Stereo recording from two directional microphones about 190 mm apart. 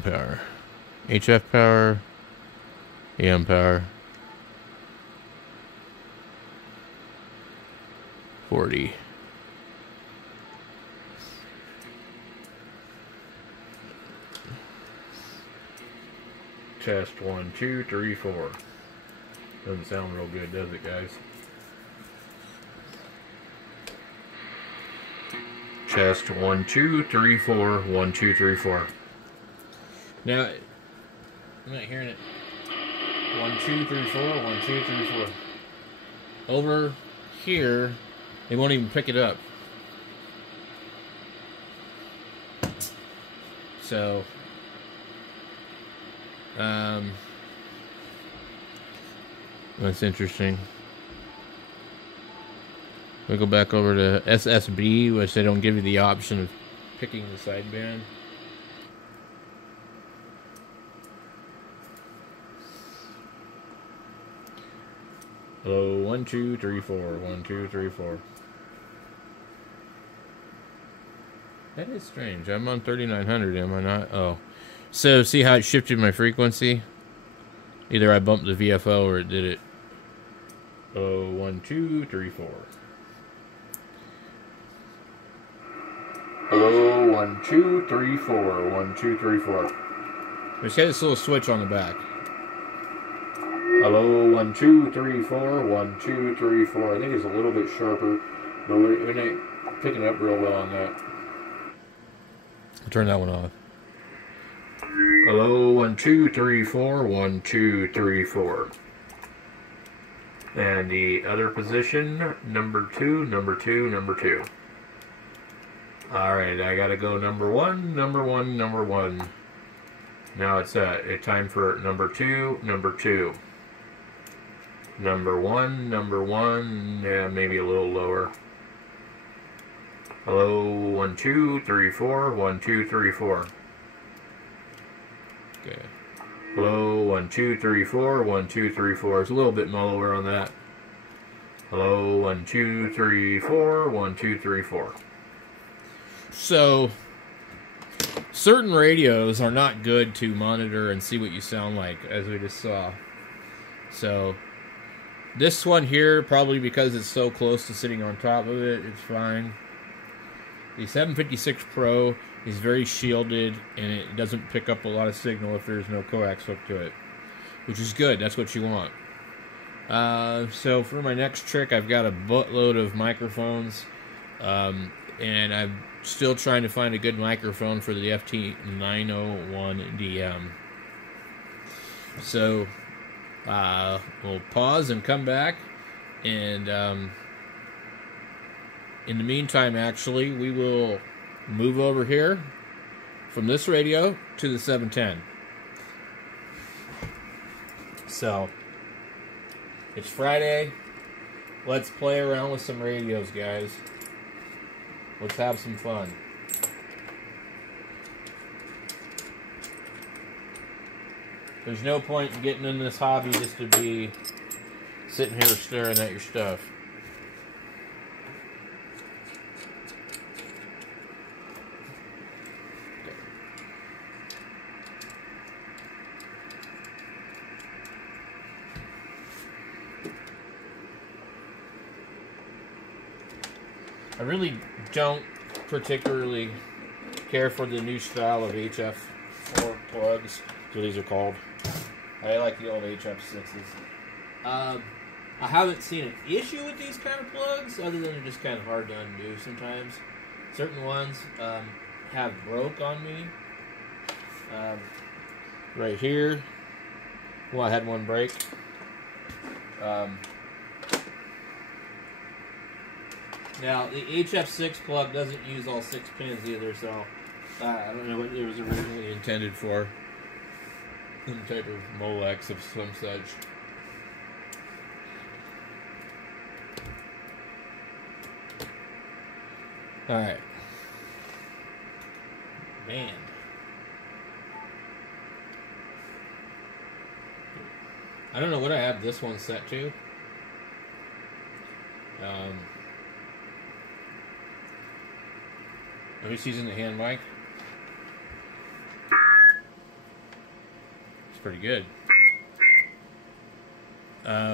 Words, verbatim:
power. H F power. A M power. forty. Test one, two, three, four. Doesn't sound real good, does it, guys? Chest one, two, three, four, one, two, three, four. Now, I'm not hearing it. One, two, three, four, one, two, three, four. Over here, they won't even pick it up. So, um, that's interesting. We go back over to S S B, which they don't give you the option of picking the sideband. Hello, one, two, three, four. One, two, three, four. That is strange. I'm on thirty-nine hundred, am I not? Oh. So, see how it shifted my frequency? Either I bumped the V F O or it did it. Hello, one, two, three, four. Hello, one, two, three, four. One, two, three, four. There's got this little switch on the back. Hello, one, two, three, four. One, two, three, four. I think it's a little bit sharper, but we're not picking up real well on that. I'll turn that one off. Hello, one, two, three, four. One, two, three, four. And the other position, number two, number two, number two. Alright, I gotta go number one, number one, number one. Now it's uh, it's time for number two, number two. Number one, number one, yeah, maybe a little lower. Hello, one, two, three, four, one, two, three, four. Okay. Hello, one, two, three, four, one, two, three, four. It's a little bit lower on that. Hello, one, two, three, four, one, two, three, four. So, certain radios are not good to monitor and see what you sound like, as we just saw. So, this one here, probably because it's so close to sitting on top of it, it's fine. The seven fifty-six Pro is very shielded, and it doesn't pick up a lot of signal if there's no coax hooked to it, which is good. That's what you want. Uh, so for my next trick, I've got a buttload of microphones, um, and I'm still trying to find a good microphone for the F T nine oh one D M. So uh, we'll pause and come back, and um, in the meantime, actually, we will move over here from this radio to the seven ten. So, it's Friday. Let's play around with some radios, guys. Let's have some fun. There's no point in getting in this hobby just to be sitting here staring at your stuff. I really don't particularly care for the new style of H F four plugs, what these are called. I like the old H F sixes. Um, I haven't seen an issue with these kind of plugs, other than they're just kind of hard to undo sometimes. Certain ones um, have broke on me. Um, right here, well, I had one break. Um, Now, the H F six plug doesn't use all six pins either, so uh, I don't know what it was originally intended for. Some type of Molex of some such. Alright. Man. I don't know what I have this one set to. Um... I'm just using the hand mic. It's pretty good. Uh,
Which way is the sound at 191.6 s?
45° left (ahead or behind).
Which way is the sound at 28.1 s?
50° left (ahead or behind).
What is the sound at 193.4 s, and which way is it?
Speech, 45° left (ahead or behind).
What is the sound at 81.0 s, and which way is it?
Speech, 60° left (ahead or behind).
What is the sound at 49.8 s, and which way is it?
A man's voice, 55° left (ahead or behind).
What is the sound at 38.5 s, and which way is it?
Speech, 50° left (ahead or behind).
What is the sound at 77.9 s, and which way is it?
A man's voice, 70° left (ahead or behind).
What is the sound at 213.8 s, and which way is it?
Keys jangling, 5° right (ahead or behind).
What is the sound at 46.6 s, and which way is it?
Speech, 65° left (ahead or behind).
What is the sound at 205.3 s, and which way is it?
Speech, 10° right (ahead or behind).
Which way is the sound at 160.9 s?
65° left (ahead or behind).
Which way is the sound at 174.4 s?
55° left (ahead or behind).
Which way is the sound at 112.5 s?
15° right (ahead or behind).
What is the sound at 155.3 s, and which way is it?
Speech, 65° left (ahead or behind).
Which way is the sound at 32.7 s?
30° left (ahead or behind).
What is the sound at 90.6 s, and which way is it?
Speech, 65° left (ahead or behind).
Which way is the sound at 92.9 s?
30° left (ahead or behind).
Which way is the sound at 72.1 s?
65° left (ahead or behind).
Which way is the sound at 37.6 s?
40° left (ahead or behind).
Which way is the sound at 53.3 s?
55° left (ahead or behind).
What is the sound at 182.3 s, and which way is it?
Speech, 65° left (ahead or behind).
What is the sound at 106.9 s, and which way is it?
Speech, 60° left (ahead or behind).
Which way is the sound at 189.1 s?
65° left (ahead or behind).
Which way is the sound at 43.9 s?
65° left (ahead or behind).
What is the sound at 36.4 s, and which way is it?
Speech, 65° left (ahead or behind).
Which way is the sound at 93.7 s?
25° left (ahead or behind).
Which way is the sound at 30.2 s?
60° left (ahead or behind).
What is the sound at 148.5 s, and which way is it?
Speech, 60° left (ahead or behind).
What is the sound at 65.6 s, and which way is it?
A man's voice, 60° left (ahead or behind).